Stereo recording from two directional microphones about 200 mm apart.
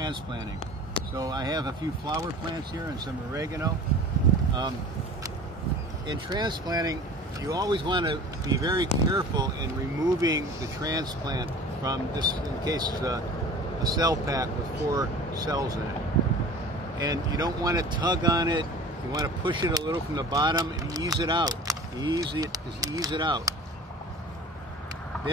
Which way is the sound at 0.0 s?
20° right (ahead or behind).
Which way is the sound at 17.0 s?
20° right (ahead or behind).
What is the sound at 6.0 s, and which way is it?
Speech, 20° right (ahead or behind).